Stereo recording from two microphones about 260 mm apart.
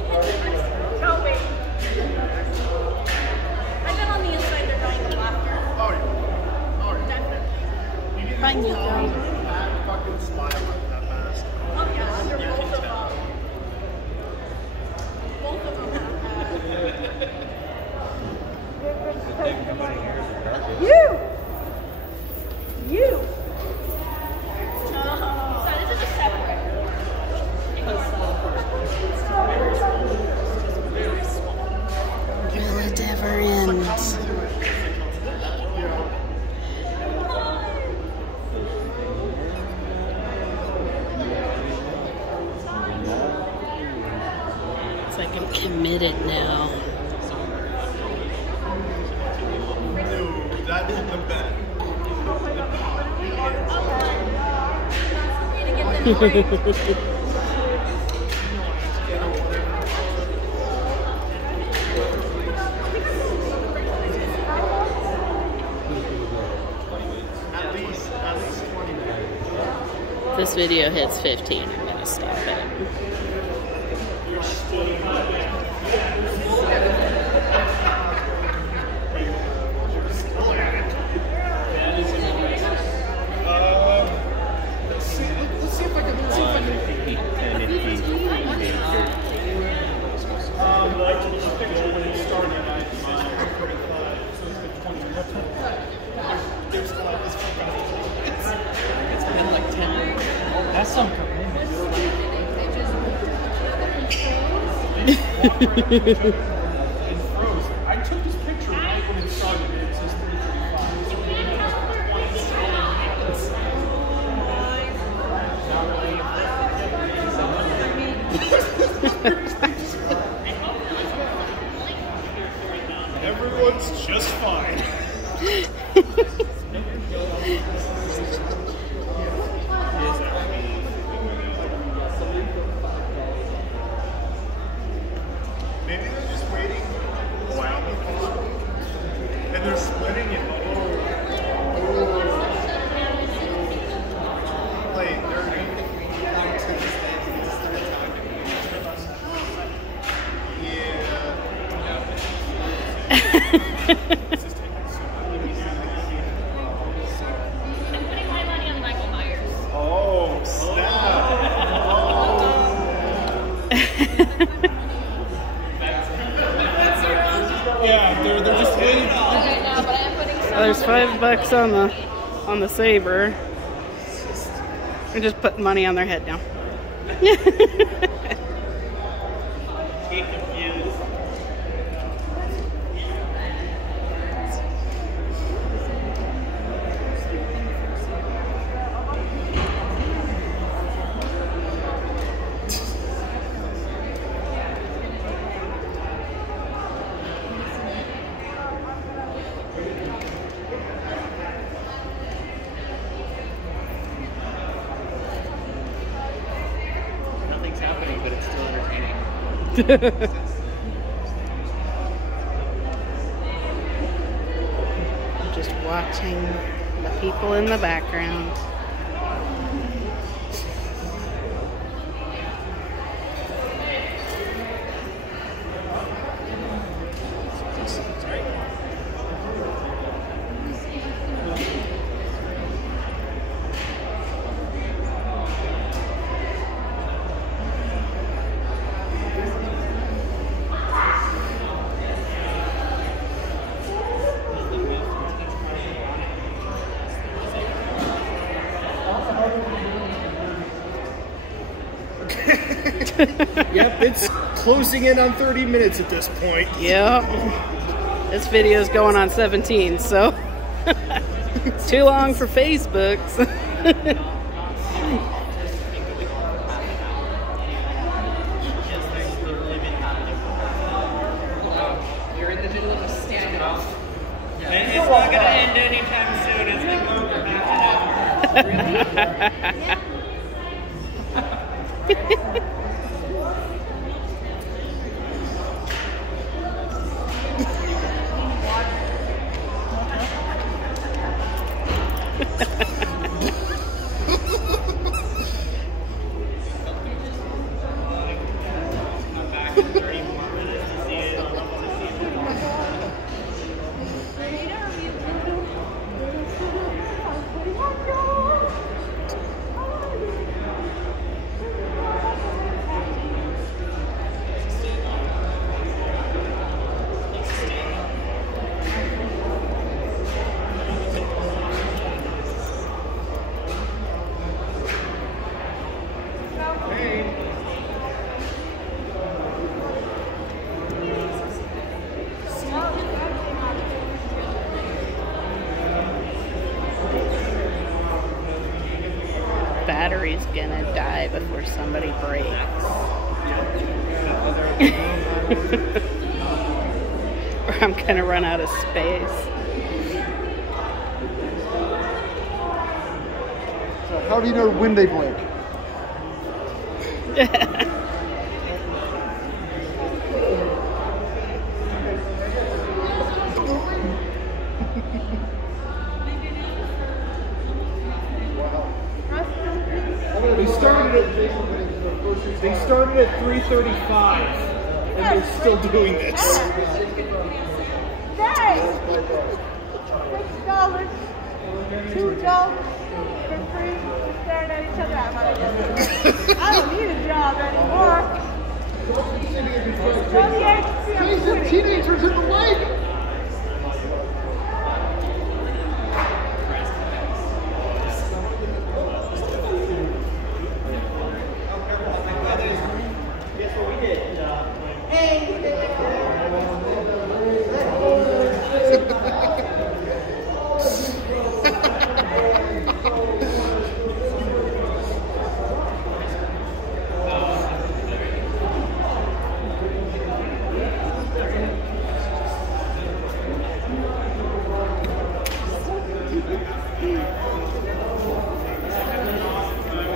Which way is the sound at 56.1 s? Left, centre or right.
Centre.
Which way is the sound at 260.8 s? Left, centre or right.
Centre.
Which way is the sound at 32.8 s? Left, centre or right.
Centre.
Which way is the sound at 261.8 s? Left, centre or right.
Centre.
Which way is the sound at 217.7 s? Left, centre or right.
Centre.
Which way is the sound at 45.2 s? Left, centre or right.
Left.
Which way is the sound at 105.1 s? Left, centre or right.
Centre.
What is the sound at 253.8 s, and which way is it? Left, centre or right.
A woman's voice, right.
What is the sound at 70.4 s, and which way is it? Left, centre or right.
Speech, centre.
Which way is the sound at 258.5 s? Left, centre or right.
Centre.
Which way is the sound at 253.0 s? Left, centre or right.
Centre.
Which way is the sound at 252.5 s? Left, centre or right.
Right.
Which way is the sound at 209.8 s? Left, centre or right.
Centre.